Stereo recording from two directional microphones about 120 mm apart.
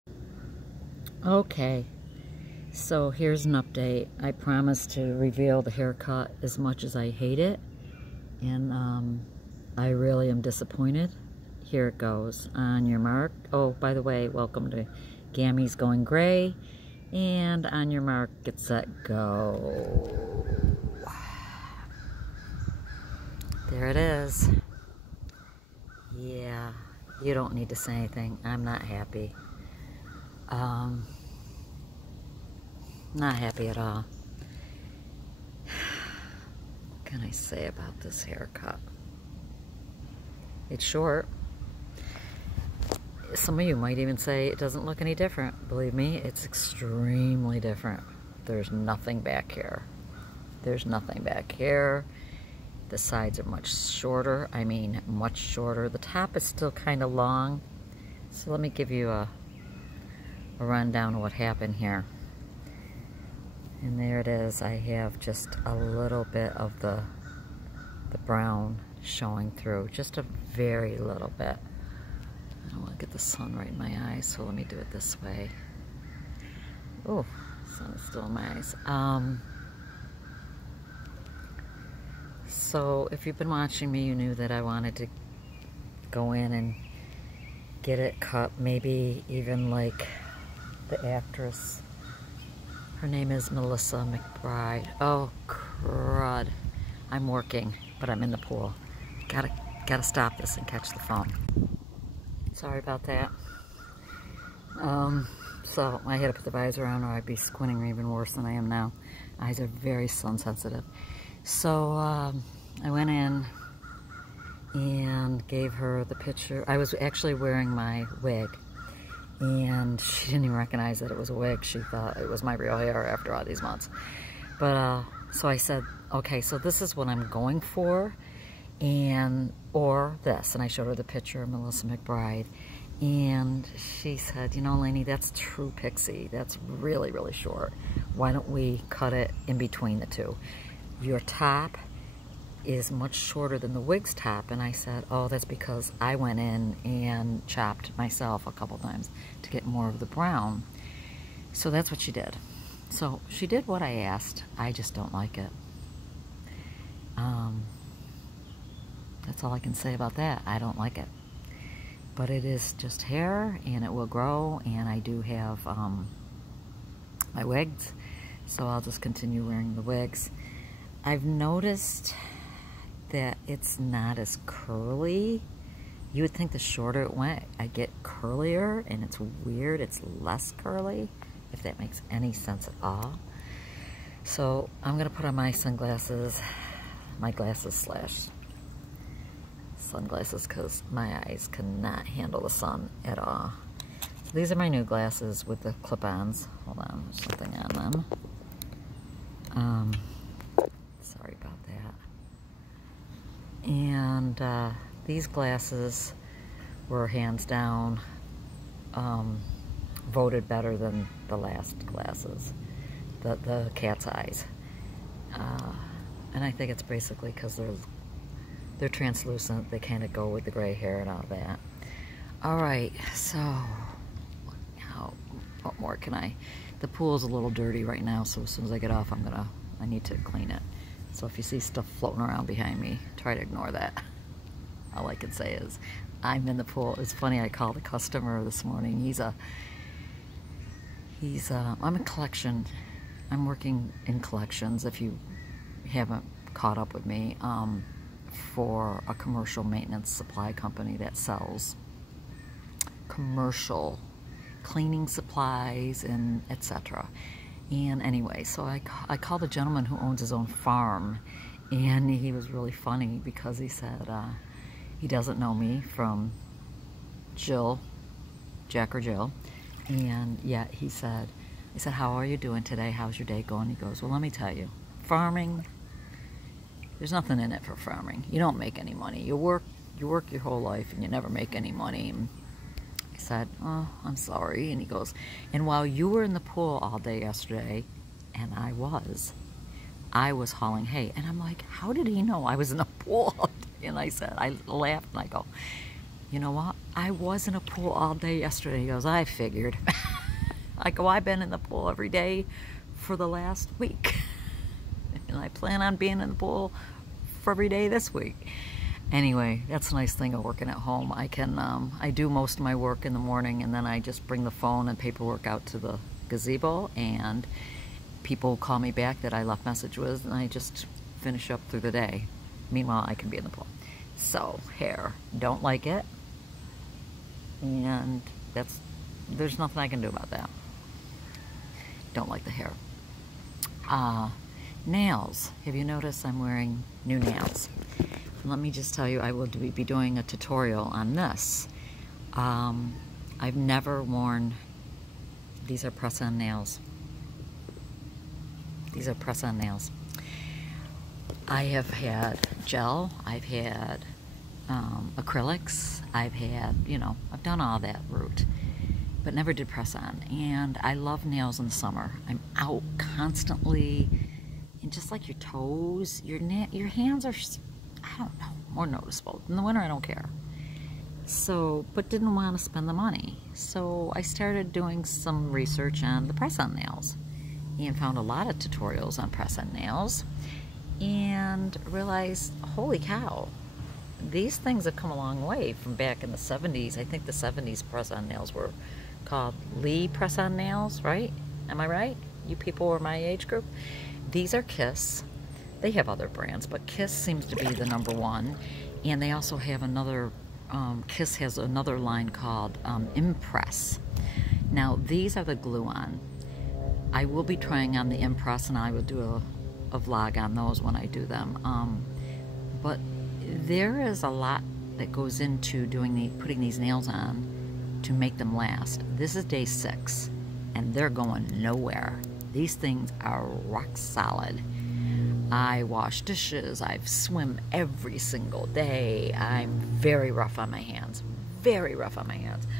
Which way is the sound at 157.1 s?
15° right (ahead or behind).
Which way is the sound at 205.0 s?
10° right (ahead or behind).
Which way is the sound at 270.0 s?
5° right (ahead or behind).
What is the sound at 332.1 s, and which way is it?
Speech, centre (ahead or behind).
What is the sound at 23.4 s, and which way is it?
Speech, centre (ahead or behind).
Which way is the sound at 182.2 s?
10° right (ahead or behind).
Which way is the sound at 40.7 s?
10° right (ahead or behind).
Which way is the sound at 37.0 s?
5° right (ahead or behind).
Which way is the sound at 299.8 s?
5° right (ahead or behind).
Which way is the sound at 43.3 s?
10° right (ahead or behind).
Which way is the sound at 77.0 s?
10° right (ahead or behind).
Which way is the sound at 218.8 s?
5° right (ahead or behind).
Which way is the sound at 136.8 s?
15° right (ahead or behind).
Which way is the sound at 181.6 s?
5° right (ahead or behind).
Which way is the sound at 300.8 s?
Centre (ahead or behind).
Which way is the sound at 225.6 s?
5° right (ahead or behind).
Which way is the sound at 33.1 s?
5° right (ahead or behind).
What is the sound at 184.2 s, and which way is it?
Speech, 5° right (ahead or behind).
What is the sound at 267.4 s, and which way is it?
Speech, 10° right (ahead or behind).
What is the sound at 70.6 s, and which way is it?
Speech, centre (ahead or behind).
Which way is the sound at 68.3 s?
20° right (ahead or behind).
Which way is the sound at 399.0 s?
5° left (ahead or behind).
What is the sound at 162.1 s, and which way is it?
Speech, 15° right (ahead or behind).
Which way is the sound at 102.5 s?
10° right (ahead or behind).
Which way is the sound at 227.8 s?
Centre (ahead or behind).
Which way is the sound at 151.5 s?
10° right (ahead or behind).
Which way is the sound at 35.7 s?
10° right (ahead or behind).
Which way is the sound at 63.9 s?
20° right (ahead or behind).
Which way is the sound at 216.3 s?
5° right (ahead or behind).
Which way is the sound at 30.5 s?
Centre (ahead or behind).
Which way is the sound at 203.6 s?
15° right (ahead or behind).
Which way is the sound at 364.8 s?
Centre (ahead or behind).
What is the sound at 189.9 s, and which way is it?
Speech, 15° right (ahead or behind).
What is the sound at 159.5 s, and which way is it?
Speech, 5° right (ahead or behind).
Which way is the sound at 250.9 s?
5° right (ahead or behind).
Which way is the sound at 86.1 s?
20° right (ahead or behind).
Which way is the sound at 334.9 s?
Centre (ahead or behind).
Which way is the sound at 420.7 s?
10° right (ahead or behind).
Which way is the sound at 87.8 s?
20° right (ahead or behind).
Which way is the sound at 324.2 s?
10° right (ahead or behind).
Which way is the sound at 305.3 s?
Centre (ahead or behind).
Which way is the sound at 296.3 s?
5° right (ahead or behind).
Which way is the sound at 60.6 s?
5° right (ahead or behind).